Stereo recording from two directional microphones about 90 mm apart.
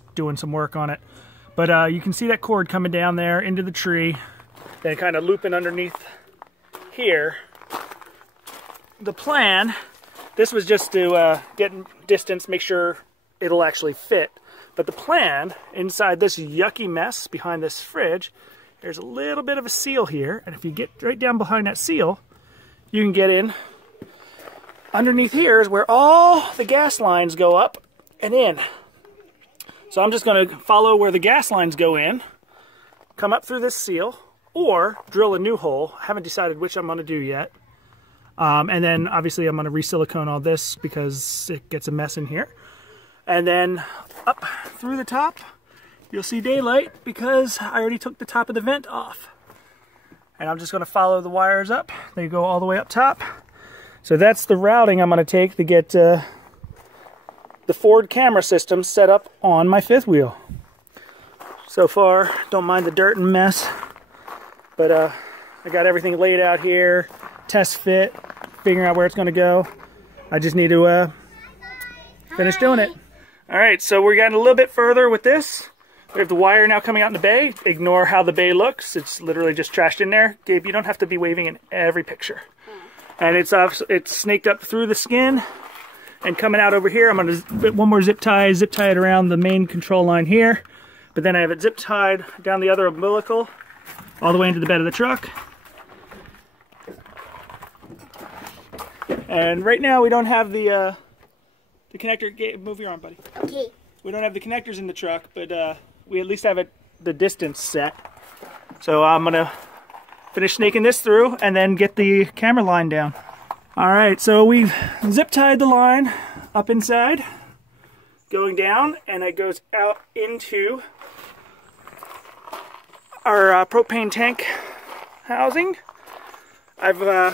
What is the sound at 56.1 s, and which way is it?
Speech, 50° right (ahead or behind).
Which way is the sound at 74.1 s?
25° right (ahead or behind).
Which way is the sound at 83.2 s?
25° right (ahead or behind).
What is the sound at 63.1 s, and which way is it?
Speech, 50° right (ahead or behind).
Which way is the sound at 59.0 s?
70° right (ahead or behind).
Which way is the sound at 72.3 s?
30° right (ahead or behind).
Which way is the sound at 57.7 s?
50° right (ahead or behind).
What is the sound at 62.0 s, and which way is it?
Speech, 70° right (ahead or behind).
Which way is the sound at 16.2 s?
40° right (ahead or behind).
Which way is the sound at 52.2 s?
30° right (ahead or behind).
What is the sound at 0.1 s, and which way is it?
Speech, 30° right (ahead or behind).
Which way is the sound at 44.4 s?
Centre (ahead or behind).